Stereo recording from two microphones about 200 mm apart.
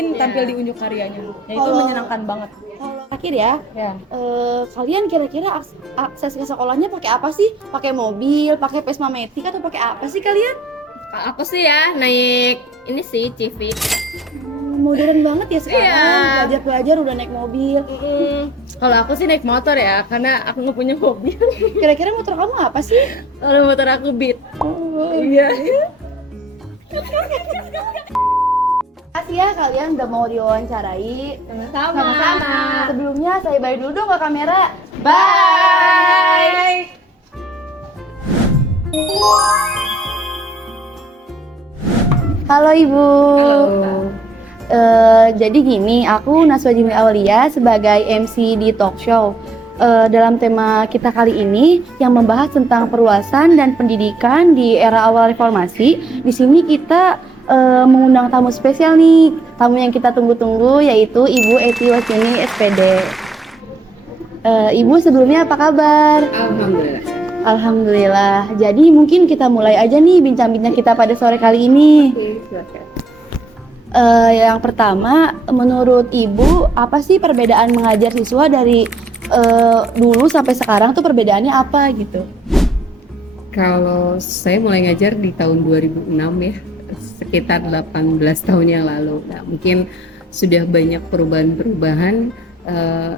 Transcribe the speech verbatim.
tampil di unjuk karyanya. Ya itu oh. menyenangkan banget. Akhir ya, ya. Uh, kalian kira-kira akses, akses ke sekolahnya pakai apa sih? Pakai mobil, pakai Vespa Matic atau pakai apa sih kalian? Aku sih ya naik ini sih Civic. Hmm, modern banget ya sekarang. Iya. Pelajar-pelajar udah naik mobil. Mm-hmm. Kalau aku sih naik motor ya, karena aku nggak punya mobil. Kira-kira motor kamu apa sih? Kalau motor aku Beat. Oh iya. Makasih ya kalian udah mau diwawancarai. Sama-sama. Sama-sama. Sebelumnya saya bye dulu dong ke kamera. Bye. Halo Ibu. Halo. Uh, jadi gini, aku Naswa Jimmy Aulia sebagai M C di talk show. Uh, dalam tema kita kali ini yang membahas tentang perluasan dan pendidikan di era awal reformasi. Di sini kita uh, mengundang tamu spesial nih, tamu yang kita tunggu-tunggu yaitu Ibu Eti Wasini S P D. Uh, Ibu sebelumnya apa kabar? Alhamdulillah. Alhamdulillah. Jadi mungkin kita mulai aja nih bincang-bincang kita pada sore kali ini. Oke, silakan. Uh, yang pertama, menurut Ibu apa sih perbedaan mengajar siswa dari Uh, dulu sampai sekarang tuh perbedaannya apa gitu? Kalau saya mulai ngajar di tahun dua ribu enam ya, sekitar delapan belas tahun yang lalu. Nah, mungkin sudah banyak perubahan-perubahan uh,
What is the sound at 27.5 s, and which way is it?
Speech, 50° left (ahead or behind).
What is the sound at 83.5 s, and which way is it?
A woman's voice, 60° left (ahead or behind).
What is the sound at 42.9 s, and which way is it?
A woman's voice, centre (ahead or behind).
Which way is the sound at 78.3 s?
30° right (ahead or behind).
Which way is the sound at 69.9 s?
Centre (ahead or behind).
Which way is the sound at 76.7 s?
15° right (ahead or behind).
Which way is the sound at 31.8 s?
15° right (ahead or behind).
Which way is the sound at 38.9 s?
Centre (ahead or behind).